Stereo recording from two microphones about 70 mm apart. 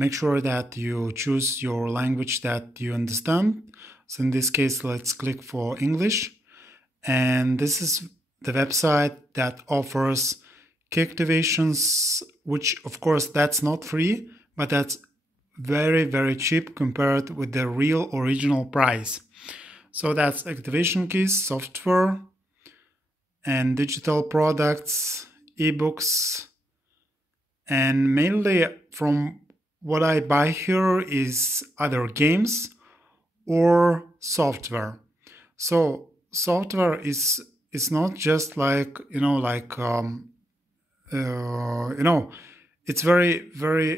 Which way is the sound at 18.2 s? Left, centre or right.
Centre.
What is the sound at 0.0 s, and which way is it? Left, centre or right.
Speech, right.